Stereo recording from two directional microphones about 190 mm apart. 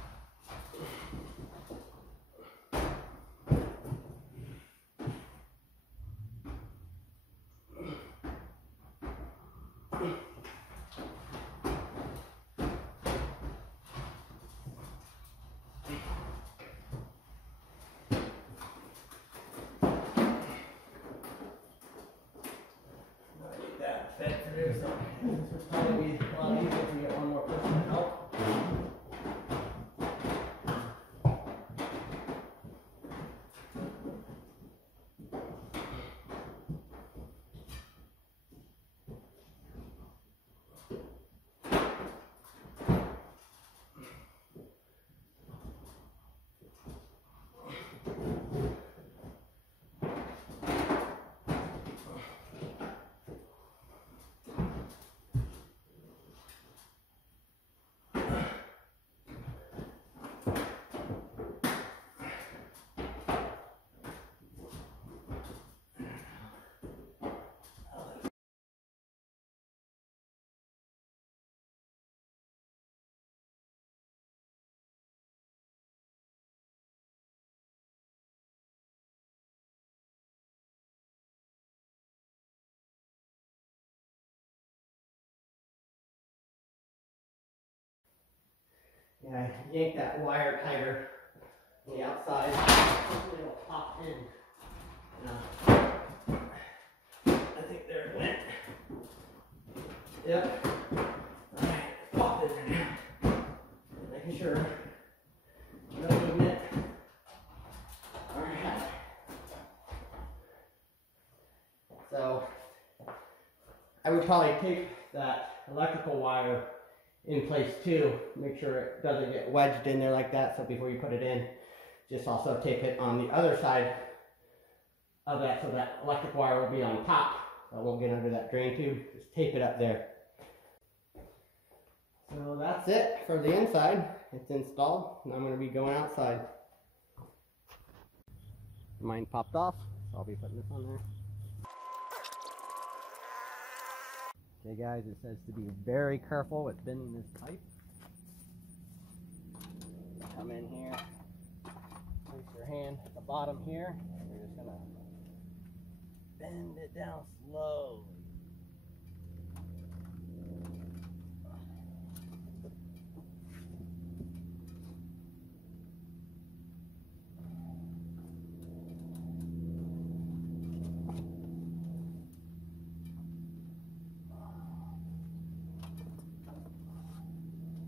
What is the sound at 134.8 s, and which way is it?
Speech, 30° left (ahead or behind).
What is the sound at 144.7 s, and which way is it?
Speech, 15° right (ahead or behind).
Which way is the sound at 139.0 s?
10° right (ahead or behind).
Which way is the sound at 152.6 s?
Centre (ahead or behind).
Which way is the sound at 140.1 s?
15° left (ahead or behind).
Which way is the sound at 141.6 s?
Centre (ahead or behind).